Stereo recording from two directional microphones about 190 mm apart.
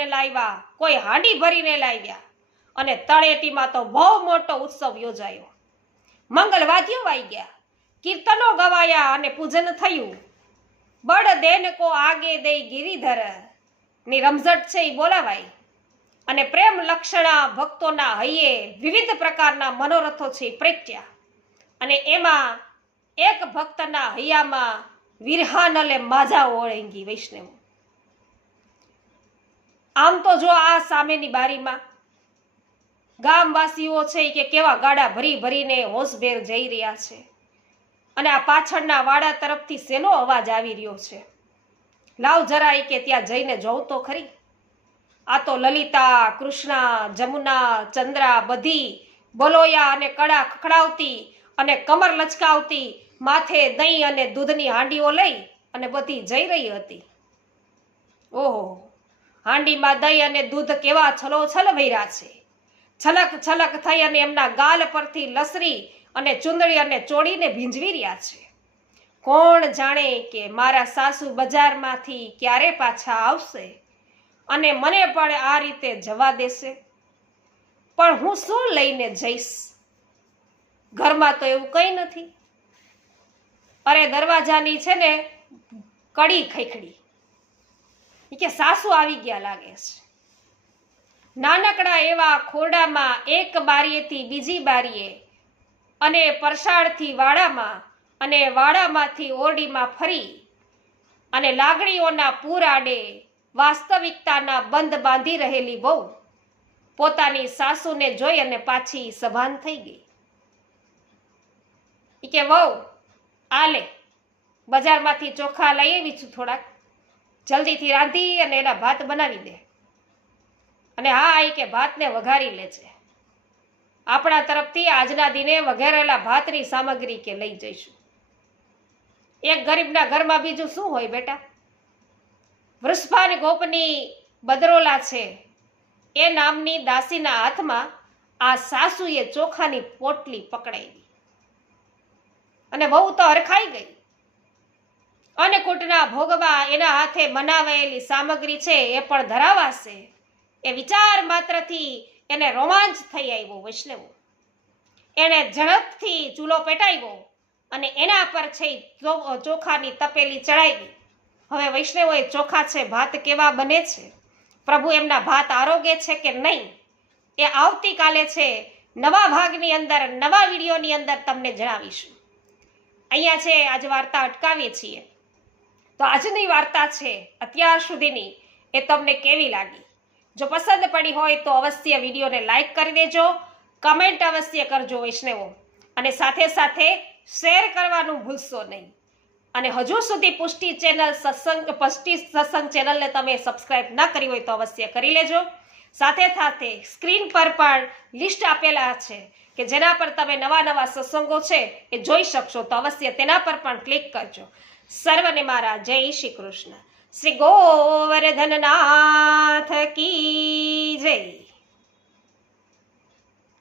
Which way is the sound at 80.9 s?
10° right (ahead or behind).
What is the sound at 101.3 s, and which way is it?
A woman's voice, 5° right (ahead or behind).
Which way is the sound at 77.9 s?
5° right (ahead or behind).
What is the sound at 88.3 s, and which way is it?
A woman's voice, 5° right (ahead or behind).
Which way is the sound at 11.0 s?
10° right (ahead or behind).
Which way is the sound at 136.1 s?
5° right (ahead or behind).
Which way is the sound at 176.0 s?
10° right (ahead or behind).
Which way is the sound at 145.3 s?
5° right (ahead or behind).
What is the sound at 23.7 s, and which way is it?
A woman's voice, 5° right (ahead or behind).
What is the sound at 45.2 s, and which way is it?
A woman's voice, 5° right (ahead or behind).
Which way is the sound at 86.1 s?
10° right (ahead or behind).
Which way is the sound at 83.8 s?
10° right (ahead or behind).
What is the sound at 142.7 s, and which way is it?
A woman's voice, 5° right (ahead or behind).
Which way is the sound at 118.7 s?
5° right (ahead or behind).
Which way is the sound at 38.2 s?
5° right (ahead or behind).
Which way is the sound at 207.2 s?
10° right (ahead or behind).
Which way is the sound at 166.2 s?
10° right (ahead or behind).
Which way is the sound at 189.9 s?
5° right (ahead or behind).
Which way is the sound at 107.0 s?
10° right (ahead or behind).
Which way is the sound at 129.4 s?
10° right (ahead or behind).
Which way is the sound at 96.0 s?
5° right (ahead or behind).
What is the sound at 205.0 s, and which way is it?
A woman's voice, 5° right (ahead or behind).